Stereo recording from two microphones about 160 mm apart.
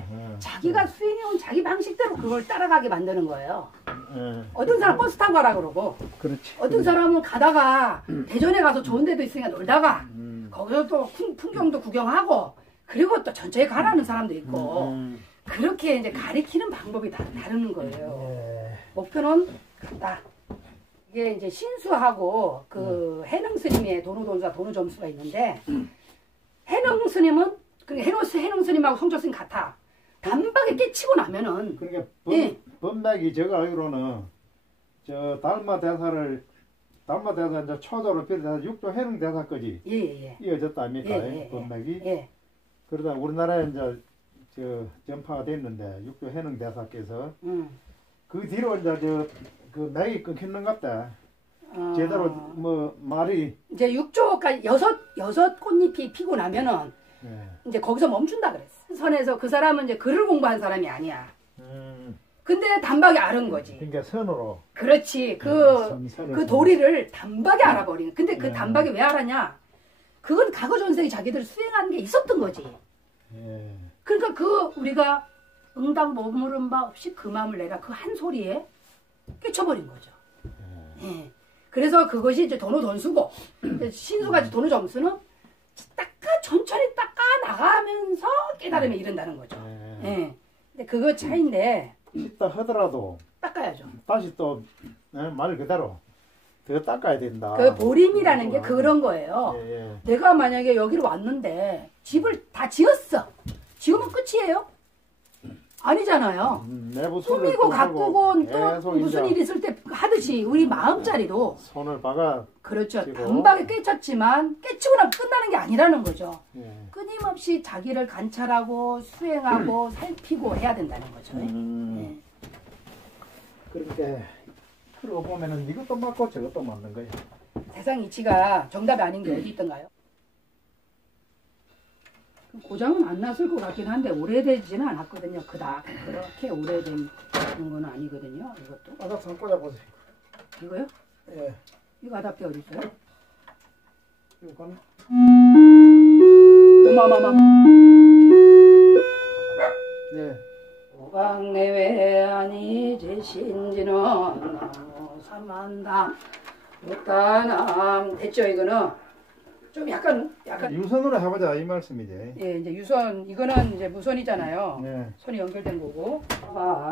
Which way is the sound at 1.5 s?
10° right (ahead or behind).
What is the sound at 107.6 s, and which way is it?
Speech, 15° right (ahead or behind).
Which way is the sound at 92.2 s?
35° left (ahead or behind).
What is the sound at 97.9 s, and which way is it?
Speech, 15° right (ahead or behind).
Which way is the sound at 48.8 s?
25° left (ahead or behind).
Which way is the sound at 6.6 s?
15° right (ahead or behind).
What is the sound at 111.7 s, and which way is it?
Speech, 30° left (ahead or behind).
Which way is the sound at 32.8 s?
35° left (ahead or behind).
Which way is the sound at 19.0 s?
45° right (ahead or behind).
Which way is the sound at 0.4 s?
Centre (ahead or behind).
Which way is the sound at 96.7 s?
35° left (ahead or behind).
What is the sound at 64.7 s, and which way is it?
A woman's voice, 10° right (ahead or behind).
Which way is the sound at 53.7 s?
10° right (ahead or behind).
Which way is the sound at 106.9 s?
35° left (ahead or behind).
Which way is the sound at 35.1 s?
35° left (ahead or behind).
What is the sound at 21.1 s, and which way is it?
Speech, 10° right (ahead or behind).